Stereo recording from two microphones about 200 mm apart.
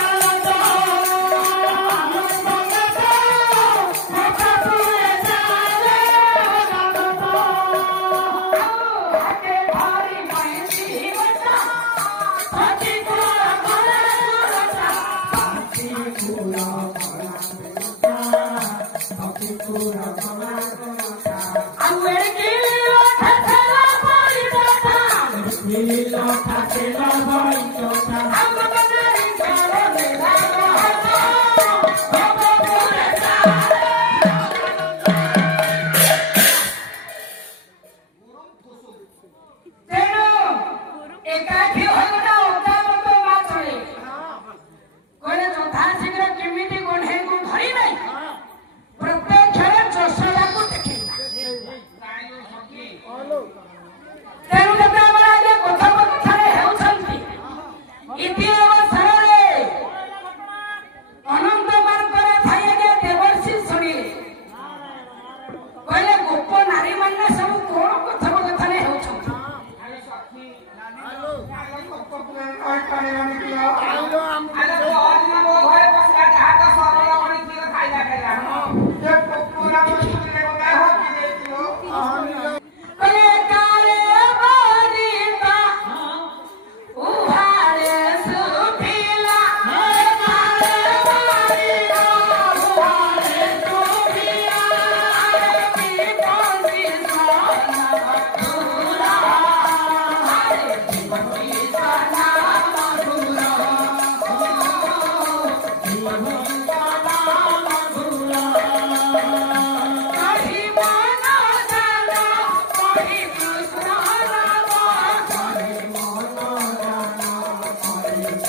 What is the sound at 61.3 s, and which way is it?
Singing, 55° left (ahead or behind).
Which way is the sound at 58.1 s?
60° left (ahead or behind).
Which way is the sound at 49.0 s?
60° left (ahead or behind).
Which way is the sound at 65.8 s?
60° left (ahead or behind).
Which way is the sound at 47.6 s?
60° left (ahead or behind).